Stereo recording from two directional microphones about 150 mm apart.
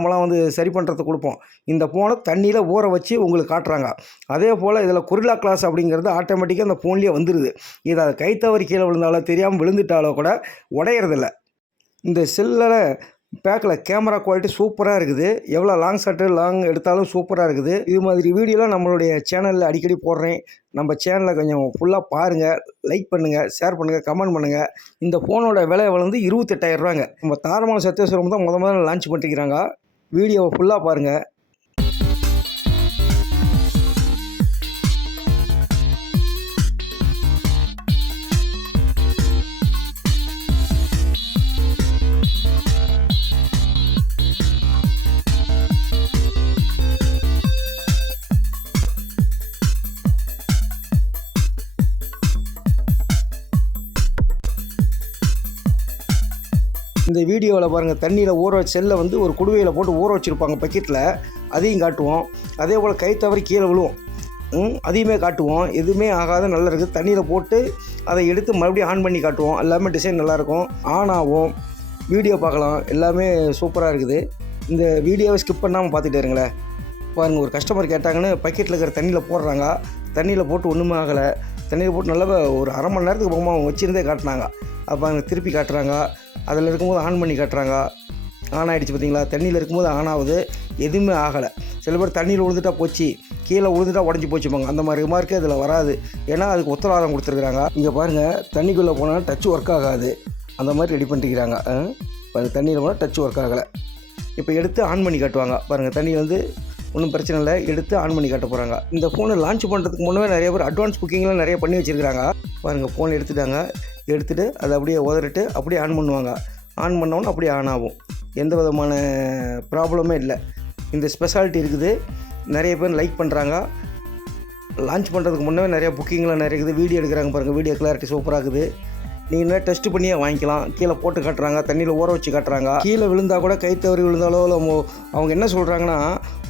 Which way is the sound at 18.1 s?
30° left (ahead or behind).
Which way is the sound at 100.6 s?
5° left (ahead or behind).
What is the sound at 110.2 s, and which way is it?
Speech, 10° left (ahead or behind).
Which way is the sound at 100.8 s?
25° left (ahead or behind).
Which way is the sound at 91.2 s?
15° left (ahead or behind).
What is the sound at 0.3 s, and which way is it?
Speech, 15° left (ahead or behind).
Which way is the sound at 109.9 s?
Centre (ahead or behind).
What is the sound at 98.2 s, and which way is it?
Speech, 30° left (ahead or behind).